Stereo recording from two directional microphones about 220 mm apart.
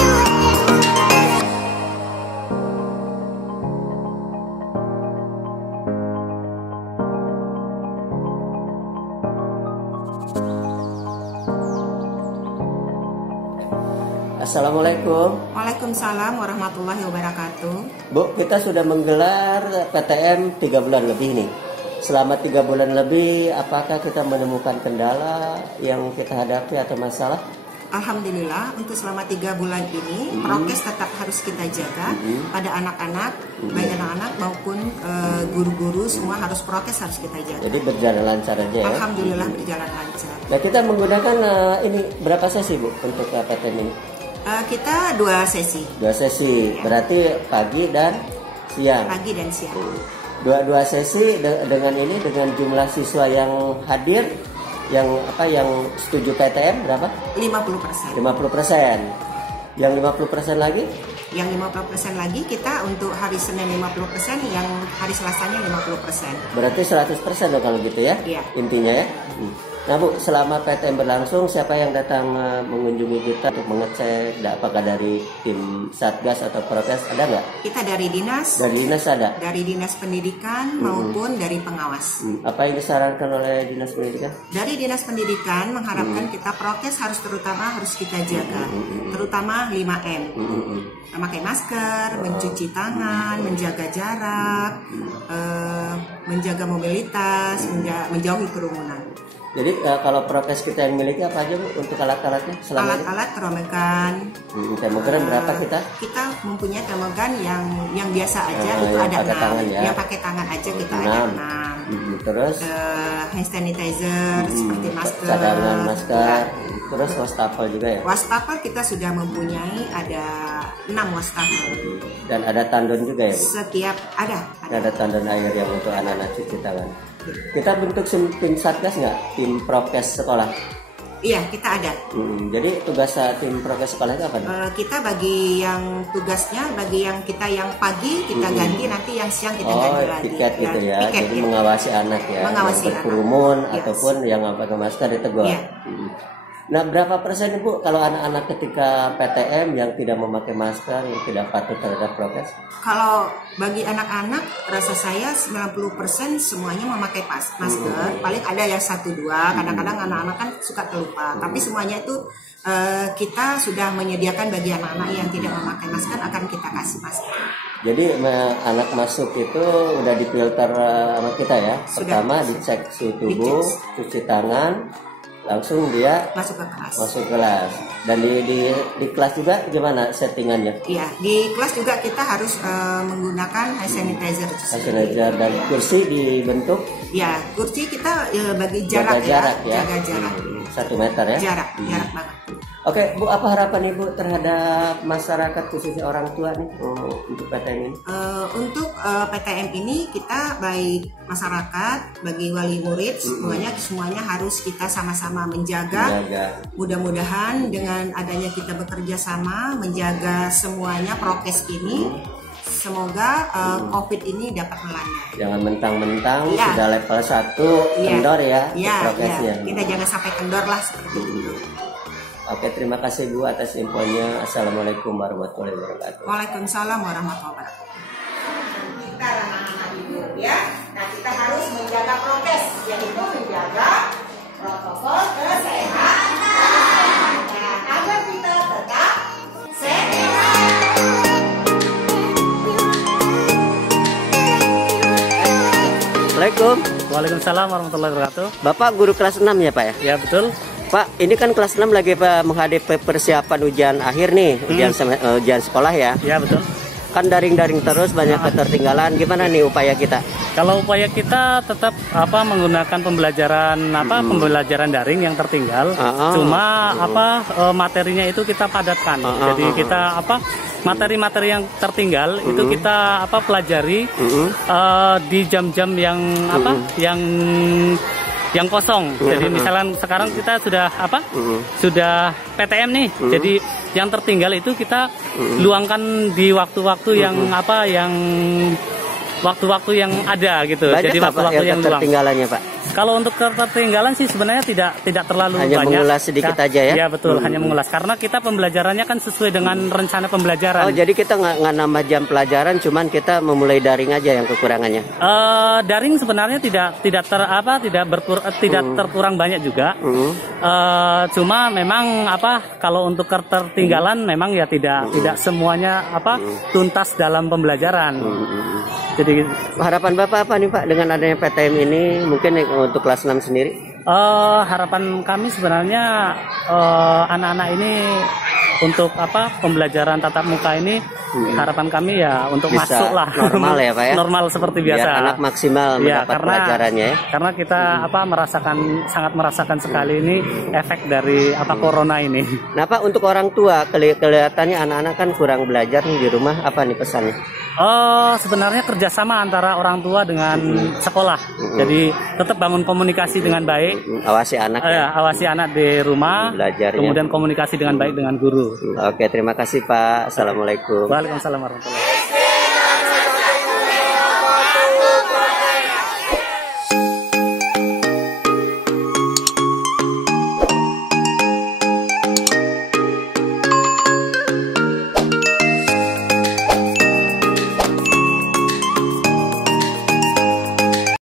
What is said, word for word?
Assalamualaikum. Waalaikumsalam warahmatullahi wabarakatuh. Bu, kita sudah menggelar P T M tiga bulan lebih nih. Selama tiga bulan lebih, apakah kita menemukan kendala yang kita hadapi atau masalah? Alhamdulillah, untuk selama tiga bulan ini, mm-hmm. prokes tetap harus kita jaga mm-hmm. pada anak-anak, mm-hmm. baik anak-anak maupun uh, guru-guru, semua harus prokes harus kita jaga. Jadi berjalan lancar aja ya? Alhamdulillah mm-hmm. berjalan lancar. Nah, kita menggunakan uh, ini berapa sesi Bu untuk uh, P T M ini? Uh, kita dua sesi. Dua sesi, ya. Berarti pagi dan siang. Pagi dan siang. Dua-dua sesi de dengan ini dengan jumlah siswa yang hadir, yang apa yang setuju P T M berapa? lima puluh persen. lima puluh persen. Yang lima puluh persen lagi? Yang lima puluh persen lagi kita untuk hari Senin lima puluh persen, yang hari Selasanya lima puluh persen. Berarti seratus persen dong kalau gitu ya? Iya. Intinya ya. Hmm. Nah Bu, selama P T M berlangsung, siapa yang datang uh, mengunjungi kita untuk mengecek? Apakah dari tim Satgas atau prokes, ada nggak? Kita dari dinas. Dari dinas ada? Dari dinas pendidikan mm-hmm. maupun dari pengawas. Mm. Apa yang disarankan oleh dinas pendidikan? Dari dinas pendidikan mengharapkan mm. kita prokes harus terutama harus kita jaga, mm-hmm. terutama lima M. Mm-hmm. Memakai masker, oh. mencuci tangan, mm-hmm. menjaga jarak, mm-hmm. uh, menjaga mobilitas, mm-hmm. menja menjauhi kerumunan. Jadi uh, kalau prokes kita yang miliki apa aja Bu untuk alat-alatnya? Alat-alat termogan. Hmm, termogan uh, berapa kita? Kita mempunyai termogan yang yang biasa aja, uh, itu ada enam. Ya. Yang pakai tangan aja kita enam. Ada enam. Hmm, terus? Uh, hand sanitizer hmm, seperti masker. Cadangan masker. Ya. Terus wastafel juga ya? Wastafel kita sudah mempunyai ada enam wastafel. Dan ada tandon juga ya Bu? Setiap ada. Ada, ada tandon air yang untuk anak-anak cuci tangan. Kita bentuk tim Satgas nggak? Tim prokes sekolah? Iya, kita ada. Hmm, jadi tugas tim prokes sekolah itu apa? Uh, kita bagi yang tugasnya, bagi yang kita yang pagi kita hmm. ganti, nanti yang siang kita oh, ganti lagi. Piket gitu ya, ya. Piket, jadi ya. Mengawasi anak ya, mengawasi yang berkerumun yes. ataupun yang nggak pakai masker ditegur. Yeah. Hmm. Nah, berapa persen Bu kalau anak-anak ketika P T M yang tidak memakai masker, yang tidak patuh terhadap prokes? Kalau bagi anak-anak, rasa saya sembilan puluh persen semuanya memakai masker. Hmm. Paling ada yang satu dua, kadang-kadang hmm. anak-anak kan suka terlupa. Hmm. Tapi semuanya itu uh, kita sudah menyediakan bagi anak-anak yang tidak memakai masker akan kita kasih masker. Jadi anak masuk itu udah difilter sama kita ya. Sudah. Pertama dicek suhu tubuh, dicek. Cuci tangan, langsung dia masuk ke kelas. Masuk kelas. Dan di, di di kelas juga gimana settingannya? Iya, di kelas juga kita harus uh, menggunakan hand sanitizer. Hand sanitizer dan ya. Kursi dibentuk? Ya, kursi kita uh, bagi jarak, jaga jarak ya, ya. Jaga jarak. Satu meter ya? Jarak, hmm. jarak banget. Oke, Bu, apa harapan Ibu terhadap masyarakat khususnya orang tua nih untuk P T M ini? Uh, untuk uh, P T M ini kita baik masyarakat, bagi wali murid, mm-hmm. semuanya semuanya harus kita sama-sama menjaga. menjaga. Mudah-mudahan dengan adanya kita bekerja sama menjaga semuanya prokes ini. Mm-hmm. Semoga uh, hmm. COVID ini dapat melandai. Jangan mentang-mentang ya. Sudah level satu ya. Kendor ya, ya prokesnya. Ya. Kita jangan sampai kendor lah seperti hmm. itu. Oke, terima kasih Bu atas infonya. Assalamualaikum warahmatullahi wabarakatuh. Waalaikumsalam warahmatullahi wabarakatuh. Kita anak-anak ibu ya. Nah, kita harus menjaga prokes, yaitu menjaga protokol kesehatan. Nah, agar kita tetap sehat. Assalamualaikum. Waalaikumsalam warahmatullahi wabarakatuh. Bapak guru kelas enam ya Pak ya? Ya betul. Pak, ini kan kelas enam lagi Pak menghadapi persiapan ujian akhir nih, ujian hmm. ujian sekolah ya? Ya betul. Kan daring-daring terus, banyak ketertinggalan. Gimana nih upaya kita? Kalau upaya kita tetap apa menggunakan pembelajaran apa hmm. pembelajaran daring yang tertinggal. Uh-huh. Cuma uh-huh. apa materinya itu kita padatkan. Uh-huh. Jadi kita apa materi-materi yang tertinggal uh-huh. itu kita apa pelajari uh-huh. uh, di jam-jam yang uh-huh. apa yang yang kosong. Uh-huh. Jadi misalnya sekarang kita sudah apa uh-huh. sudah P T M nih. Uh-huh. Jadi yang tertinggal itu kita uh-huh. luangkan di waktu-waktu uh-huh. yang apa yang waktu-waktu yang ada gitu. Banyak. Jadi waktu-waktu yang, yang tertinggalannya Pak. Kalau untuk ketertinggalan sih sebenarnya tidak tidak terlalu hanya banyak. Hanya mengulas sedikit nah, aja ya? Iya betul, hmm. hanya mengulas. Karena kita pembelajarannya kan sesuai dengan hmm. rencana pembelajaran. Oh, jadi kita nggak nambah jam pelajaran, cuman kita memulai daring aja yang kekurangannya? Uh, daring sebenarnya tidak tidak ter apa tidak berkur tidak hmm. terkurang banyak juga. Hmm. Uh, cuma memang apa kalau untuk ketertinggalan hmm. memang ya tidak hmm. tidak semuanya apa hmm. tuntas dalam pembelajaran. Hmm. Jadi harapan Bapak apa nih Pak dengan adanya P T M ini mungkin untuk kelas enam sendiri? Uh, harapan kami sebenarnya anak-anak uh, ini untuk apa pembelajaran tatap muka ini hmm. harapan kami ya untuk bisa masuk lah normal ya Pak ya? Normal seperti biasa. Biar anak maksimal ya, mendapat karena, pelajarannya ya. Karena kita hmm. apa merasakan sangat merasakan sekali ini efek dari apa hmm. corona ini. Nah Pak untuk orang tua keli kelihatannya anak-anak kan kurang belajar nih di rumah, apa nih pesannya? Oh, sebenarnya kerjasama antara orang tua dengan mm-hmm. sekolah. Mm-hmm. Jadi tetap bangun komunikasi dengan baik. Mm-hmm. Awasi anak ya. Uh, awasi anak di rumah. Belajarnya. Kemudian komunikasi dengan baik dengan guru. Oke, terima kasih Pak. Assalamualaikum. Waalaikumsalam warahmatullahi wabarakatuh.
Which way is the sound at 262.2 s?
5° right (ahead or behind).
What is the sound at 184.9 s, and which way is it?
Speech, 20° right (ahead or behind).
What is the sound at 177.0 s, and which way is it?
Speech, 20° right (ahead or behind).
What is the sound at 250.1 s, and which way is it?
Speech, 10° right (ahead or behind).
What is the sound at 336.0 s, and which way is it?
Speech, 15° right (ahead or behind).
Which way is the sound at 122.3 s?
20° right (ahead or behind).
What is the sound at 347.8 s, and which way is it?
Speech, 10° right (ahead or behind).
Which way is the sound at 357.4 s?
10° right (ahead or behind).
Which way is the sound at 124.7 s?
15° right (ahead or behind).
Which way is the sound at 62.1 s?
Centre (ahead or behind).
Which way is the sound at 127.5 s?
20° right (ahead or behind).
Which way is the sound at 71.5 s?
20° right (ahead or behind).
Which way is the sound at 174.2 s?
20° right (ahead or behind).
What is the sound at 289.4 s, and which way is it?
A man's voice, 5° right (ahead or behind).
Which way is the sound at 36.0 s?
Centre (ahead or behind).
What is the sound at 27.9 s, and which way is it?
A woman's voice, centre (ahead or behind).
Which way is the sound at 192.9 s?
20° right (ahead or behind).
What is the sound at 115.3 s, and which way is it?
Speech, 20° right (ahead or behind).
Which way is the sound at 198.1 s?
Centre (ahead or behind).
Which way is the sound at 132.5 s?
20° right (ahead or behind).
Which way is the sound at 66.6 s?
20° right (ahead or behind).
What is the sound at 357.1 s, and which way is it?
Speech, 10° right (ahead or behind).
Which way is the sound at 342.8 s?
Centre (ahead or behind).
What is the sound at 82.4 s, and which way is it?
Speech, 20° right (ahead or behind).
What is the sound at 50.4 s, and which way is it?
Speech, 20° right (ahead or behind).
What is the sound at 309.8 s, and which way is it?
Speech, 10° right (ahead or behind).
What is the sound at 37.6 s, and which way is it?
Speech, 20° right (ahead or behind).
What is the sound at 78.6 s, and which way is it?
Speech, 20° right (ahead or behind).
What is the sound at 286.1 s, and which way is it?
A man's voice, 10° right (ahead or behind).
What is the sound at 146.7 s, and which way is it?
A man's voice, 20° right (ahead or behind).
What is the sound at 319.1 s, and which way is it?
Speech, 10° right (ahead or behind).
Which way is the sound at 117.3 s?
20° right (ahead or behind).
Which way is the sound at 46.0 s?
20° right (ahead or behind).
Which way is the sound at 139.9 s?
20° right (ahead or behind).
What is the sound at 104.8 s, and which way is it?
Speech, 15° right (ahead or behind).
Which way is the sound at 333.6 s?
Centre (ahead or behind).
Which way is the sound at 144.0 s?
20° right (ahead or behind).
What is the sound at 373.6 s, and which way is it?
Music, centre (ahead or behind).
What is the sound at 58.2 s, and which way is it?
Speech, 20° right (ahead or behind).